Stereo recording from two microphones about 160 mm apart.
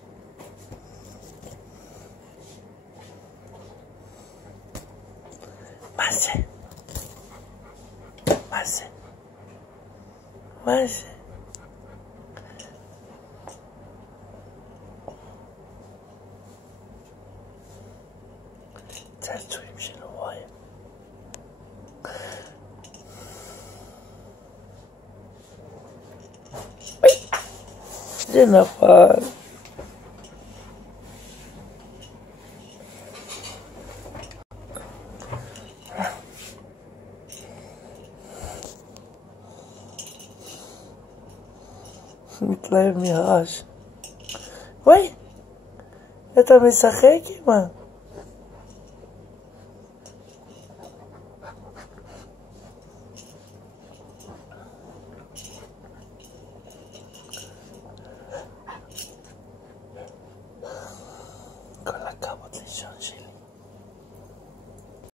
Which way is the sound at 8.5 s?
20° left (ahead or behind).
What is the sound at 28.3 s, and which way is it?
Speech, 5° left (ahead or behind).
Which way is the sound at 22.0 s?
20° left (ahead or behind).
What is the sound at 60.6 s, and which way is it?
Gasp, 20° left (ahead or behind).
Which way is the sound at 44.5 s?
10° left (ahead or behind).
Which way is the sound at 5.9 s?
15° left (ahead or behind).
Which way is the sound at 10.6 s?
15° left (ahead or behind).